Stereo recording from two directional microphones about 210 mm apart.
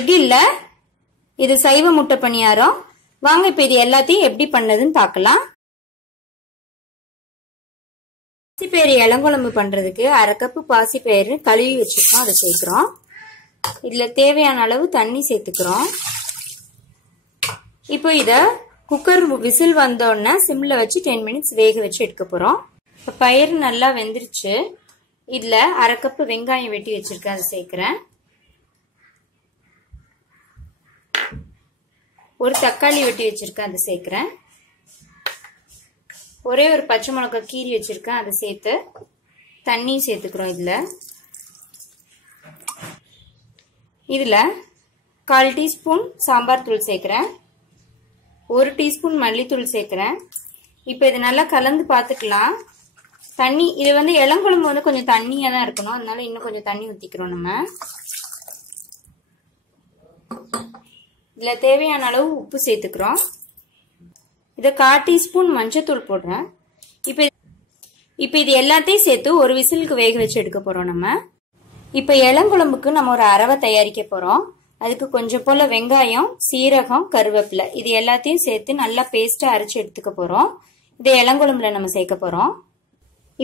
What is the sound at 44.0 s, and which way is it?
A woman's voice, 30° left (ahead or behind).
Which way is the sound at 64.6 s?
25° left (ahead or behind).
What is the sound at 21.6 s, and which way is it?
A woman's voice, 25° left (ahead or behind).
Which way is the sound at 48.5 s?
30° left (ahead or behind).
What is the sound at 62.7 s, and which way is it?
Speech, 30° left (ahead or behind).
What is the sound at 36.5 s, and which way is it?
A woman's voice, 25° left (ahead or behind).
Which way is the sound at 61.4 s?
30° left (ahead or behind).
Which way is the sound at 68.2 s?
25° left (ahead or behind).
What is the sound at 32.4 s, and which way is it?
A woman's voice, 30° left (ahead or behind).